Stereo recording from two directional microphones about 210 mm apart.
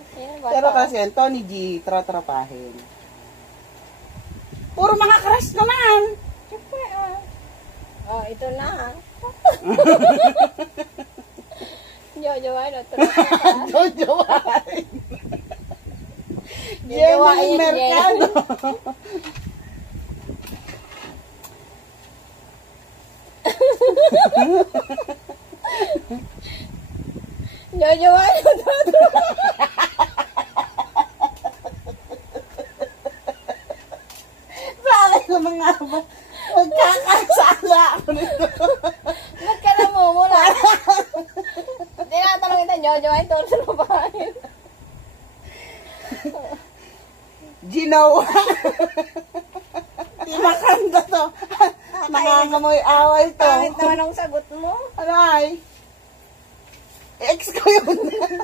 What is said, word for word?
Pero kasi yan, Tony G, trotropahin. Puro mga crush naman. Siyempre, ah. Oh, ito na. Jojowain, o tropa. Jojowain. Jojowain Mercado. Jojowain, o tropa. Sa mga ba? Magkakasala ako nito. Ba't ka namumula? Tinatanong kita, Jojo, ay torso na ba? Ginawa. Tinakanda to. Nangangamoy away to. Pangit naman ang sagot mo. Ano ay? Ex ko yun.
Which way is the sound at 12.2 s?
25° left (ahead or behind).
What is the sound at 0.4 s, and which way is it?
A woman's voice, 20° left (ahead or behind).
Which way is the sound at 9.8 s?
50° left (ahead or behind).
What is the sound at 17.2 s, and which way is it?
A woman's voice, 15° left (ahead or behind).